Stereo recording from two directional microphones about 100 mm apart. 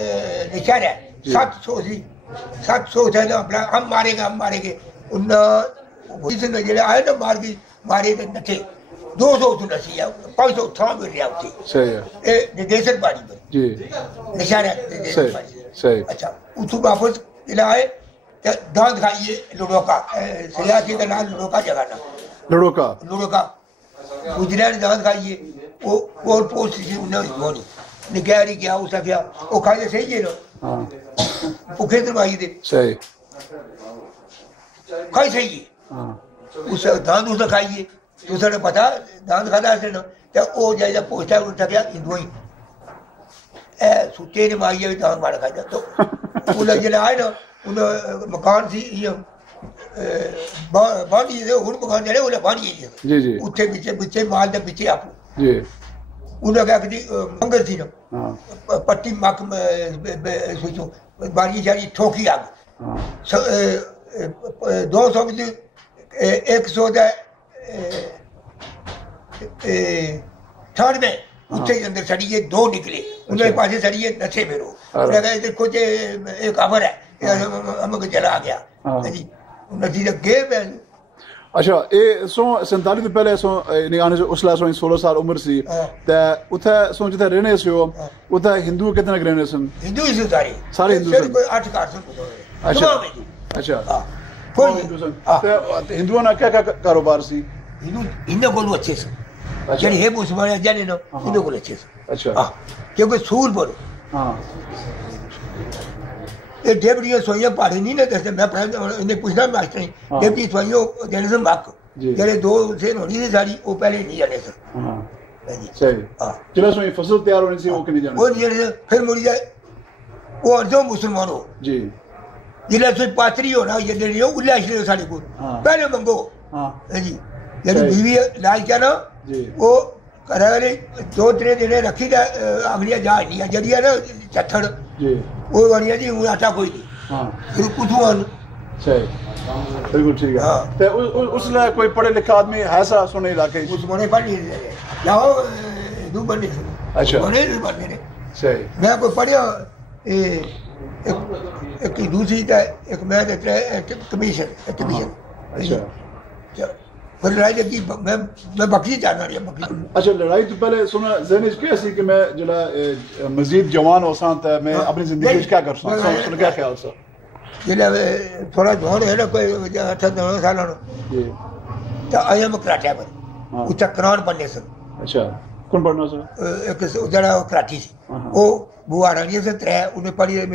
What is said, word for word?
निशान है। सत्त सौ सी सत्त सौ थे हम मारेगा हम मारेंगे उन जेड़े आए ना मार गई मारे नठे दो सौ तो नसी है पाँच सौ थां मिल रहा उठी सही है ए देसर बाड़ी में जी निशान है देसर बाड़ी सही अच्छा उठू वापस इलाए दांत खाइए लुड़ोका सियासी का नाम लुड़ोका जगह ना लुड़ोका लुड़ोका गुजरात दांत खाइए वो और पोस्ट से उन्हें बोली निकाली क्या उसे क्या वो खाए सही है ना हाँ वो खेतर भाई दे सही खाई सही है हाँ उसे दांत उसे खाइए तो उसे पता दांत खाता है ना तो वो जैसा पोस्ट है उन्हें क्या हिंदू ही ए सुच्चे ने मारी है दांत मारा खाया तो उन्हें जिले आए ना उन्हें मकान सी ये बांधी है उन मकान जड़े उन्हें बांधी है जी जी उठे पीछे पीछे माल दे पीछे आप जी उन्हें क्या कहती मंगल थी ना पट्टी मक सोचो बारी जारी ठोकी आग दो सौ में एक सौ दे थर्ड में उठे अंदर सड़िए दो निकले उन्हें पासे सड़िए नशे में रो उन्हें कहा इधर कुछ एक खबर है हमको चला गया जी नतीजा गेम है। अच्छा ये सो सैंतालीस तो पहले सो निगाने से उसला सो सोलह साल उम्र सी ते उथे सो जिथे रहने से हो उथे हिंदू कितने रहने सन हिंदू ही सारे सारे हिंदू सन कोई आठ कार सन अच्छा अच्छा कोई हिंदू सन ते हिंदुओं ना क्या क्या कारोबार सी हिंदू हिंदू को अच्छे से जने है मुसलमान जाने ना हिंदू को अच्छे से अच्छा हां क्योंकि सूर बोलो हां ये डेबड़ियां सोइयां पढ़ी नहीं ना जैसे मैं इन्हें पूछना मास्टर नहीं डेबड़ी सोइयों जने से मक जने दो से होनी थी सारी वो पहले नहीं जाने सर हां सही हां चलो सोई फसल तैयार होने से वो नहीं जाने वो जने फिर मुड़ी जाए वो अर्धो मुसलमान हो जी जिले से पात्री हो ना ये नहीं उल्ला इसलिए साड़ी को पहले मंगो हां जी यानी बीवी लाल क्या ना वो करे दो तीन दिन रखी था अगली जा नहीं जड़ी है ना चट्ठड़ जी वो बढ़िया जी वो आटा कोई नहीं हां फिर कुथुआन सही बिल्कुल ठीक है हां ते उसने कोई पढ़े लिखे आदमी है सा सुने इलाके उस बने पढ़ी जाओ दो बने अच्छा बने बने सही मैं कोई पढ़िया ए एक एक दूसरी था एक मैं कमीशन कमीशन अच्छा पर लड़ाई लगी मैं मैं बकरी जानना रही बकरी अच्छा लड़ाई तो पहले सुना ज़हन क्या सी कि मैं जला मजीद जवान हो सान था मैं अपनी जिंदगी में क्या कर सकता हूं क्या ख्याल से जला थोड़ा जवान है ना कोई अठारह साल जी तो आई एम कराटे पर उच्च करान बनने से अच्छा कौन पढ़ना सर एक जरा कराटी वो बुआ रानी से त्रै उन्हें पढ़ी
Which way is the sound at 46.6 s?
15° left (ahead or behind).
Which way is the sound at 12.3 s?
20° left (ahead or behind).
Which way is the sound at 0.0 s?
15° left (ahead or behind).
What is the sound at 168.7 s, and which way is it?
Speech, 15° left (ahead or behind).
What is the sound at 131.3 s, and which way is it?
A man's voice, 35° left (ahead or behind).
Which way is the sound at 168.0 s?
40° left (ahead or behind).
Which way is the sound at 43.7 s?
25° left (ahead or behind).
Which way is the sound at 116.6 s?
60° right (ahead or behind).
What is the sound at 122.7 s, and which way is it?
A man's voice, 15° left (ahead or behind).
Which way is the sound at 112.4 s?
10° left (ahead or behind).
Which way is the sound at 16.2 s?
15° left (ahead or behind).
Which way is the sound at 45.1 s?
15° left (ahead or behind).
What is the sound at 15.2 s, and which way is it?
Speech, 30° right (ahead or behind).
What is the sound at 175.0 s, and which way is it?
Speech, 70° right (ahead or behind).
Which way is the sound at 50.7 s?
10° left (ahead or behind).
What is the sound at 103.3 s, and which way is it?
A man's voice, 15° right (ahead or behind).